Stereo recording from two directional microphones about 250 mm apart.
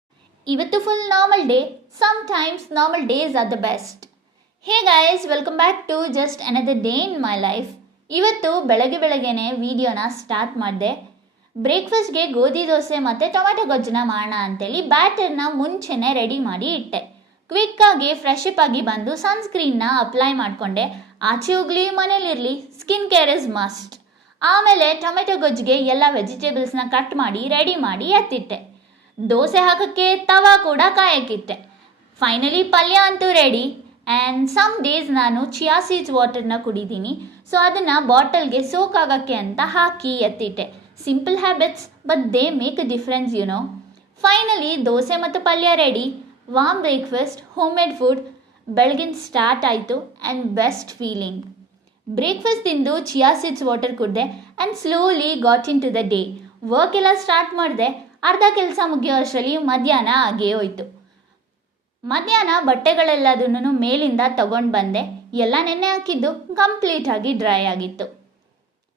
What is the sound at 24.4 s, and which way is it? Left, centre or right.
A woman's voice, centre.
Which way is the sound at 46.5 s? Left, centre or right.
Centre.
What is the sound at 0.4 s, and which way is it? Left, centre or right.
A woman's voice, centre.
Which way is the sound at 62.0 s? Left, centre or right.
Centre.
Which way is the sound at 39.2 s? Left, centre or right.
Right.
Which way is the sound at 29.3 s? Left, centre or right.
Centre.